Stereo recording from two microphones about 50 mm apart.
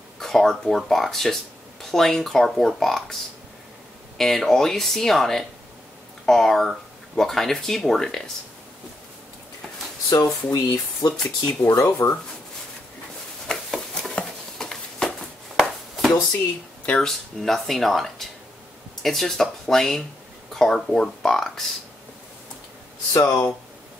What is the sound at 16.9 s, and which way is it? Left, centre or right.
Speech, centre.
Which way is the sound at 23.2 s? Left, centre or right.
Left.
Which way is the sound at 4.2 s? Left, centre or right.
Centre.